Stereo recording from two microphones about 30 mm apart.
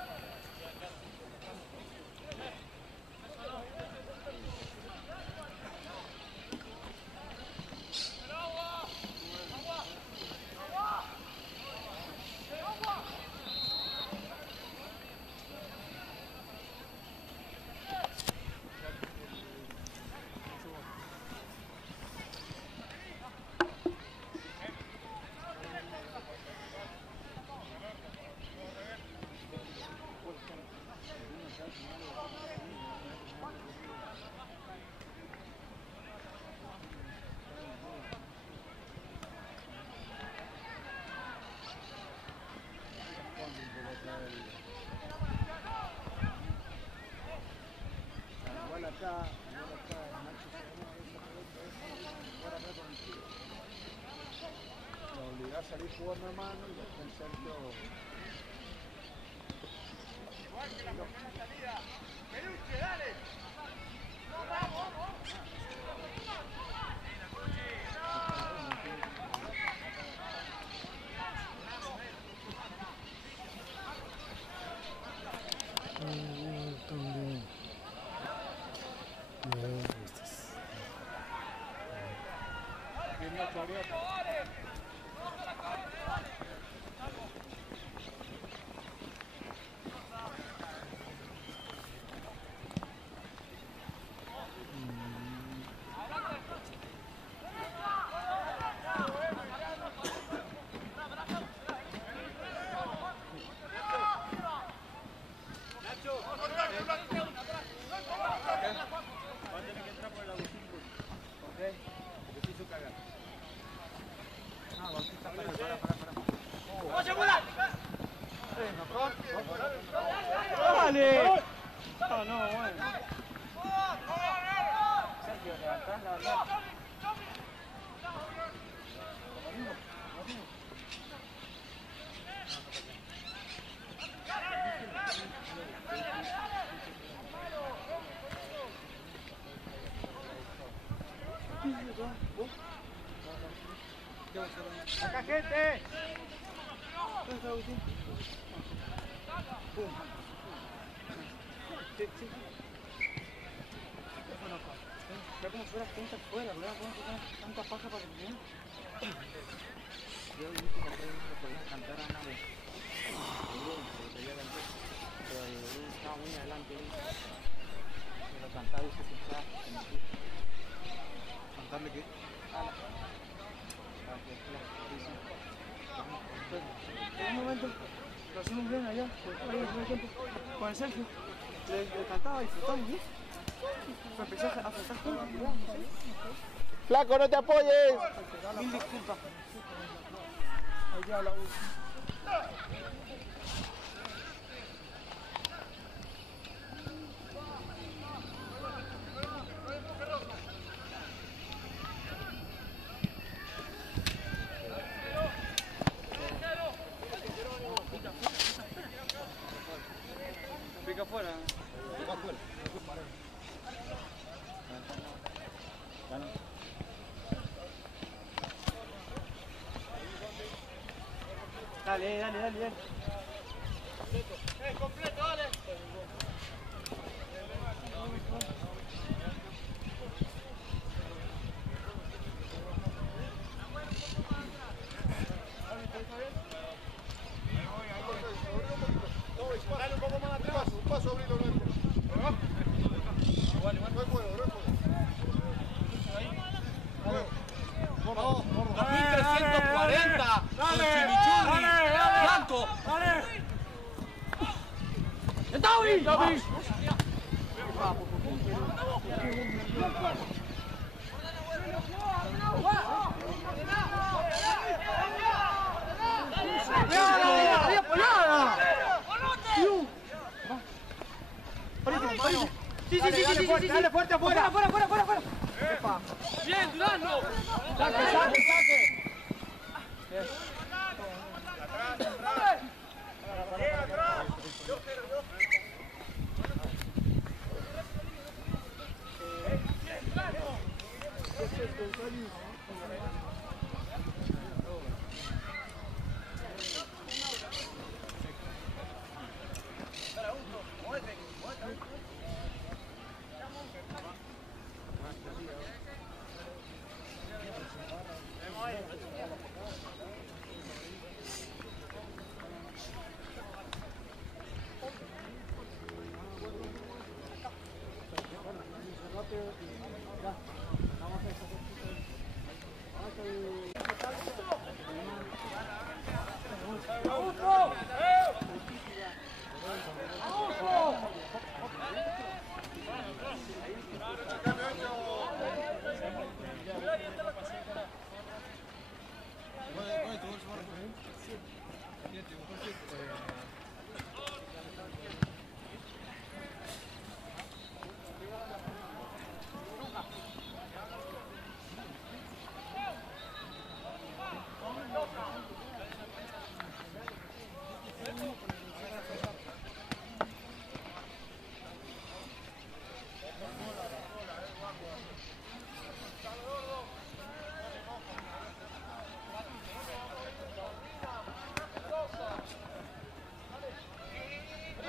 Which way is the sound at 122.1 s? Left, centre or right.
Centre.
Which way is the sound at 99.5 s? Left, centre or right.
Centre.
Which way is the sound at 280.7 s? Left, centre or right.
Left.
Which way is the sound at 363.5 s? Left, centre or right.
Centre.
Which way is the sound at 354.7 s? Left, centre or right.
Centre.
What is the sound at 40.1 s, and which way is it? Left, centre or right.
Run, left.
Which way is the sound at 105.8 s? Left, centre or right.
Left.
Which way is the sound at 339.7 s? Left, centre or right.
Centre.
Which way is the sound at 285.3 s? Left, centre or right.
Centre.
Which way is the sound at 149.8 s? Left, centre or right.
Centre.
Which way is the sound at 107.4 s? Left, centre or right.
Centre.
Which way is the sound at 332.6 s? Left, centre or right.
Centre.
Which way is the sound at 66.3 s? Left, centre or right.
Centre.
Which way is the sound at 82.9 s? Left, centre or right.
Centre.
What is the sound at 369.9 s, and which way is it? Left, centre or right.
Vehicle, left.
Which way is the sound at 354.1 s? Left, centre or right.
Centre.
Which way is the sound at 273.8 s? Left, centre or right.
Left.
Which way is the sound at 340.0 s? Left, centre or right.
Centre.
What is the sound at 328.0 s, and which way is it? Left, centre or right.
Run, centre.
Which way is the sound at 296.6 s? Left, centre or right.
Centre.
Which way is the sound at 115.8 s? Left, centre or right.
Centre.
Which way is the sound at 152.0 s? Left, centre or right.
Right.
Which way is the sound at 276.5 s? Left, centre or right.
Centre.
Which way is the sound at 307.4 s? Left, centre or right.
Left.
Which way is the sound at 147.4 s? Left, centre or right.
Centre.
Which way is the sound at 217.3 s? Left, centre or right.
Right.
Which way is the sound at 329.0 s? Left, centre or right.
Left.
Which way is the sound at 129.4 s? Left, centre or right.
Left.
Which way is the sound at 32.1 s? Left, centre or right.
Centre.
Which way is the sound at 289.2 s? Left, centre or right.
Centre.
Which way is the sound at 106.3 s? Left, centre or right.
Centre.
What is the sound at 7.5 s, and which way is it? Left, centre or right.
Vehicle, centre.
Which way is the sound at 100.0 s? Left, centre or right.
Left.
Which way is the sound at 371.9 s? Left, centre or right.
Centre.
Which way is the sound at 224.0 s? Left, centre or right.
Centre.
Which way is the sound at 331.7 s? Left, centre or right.
Centre.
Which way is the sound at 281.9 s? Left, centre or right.
Left.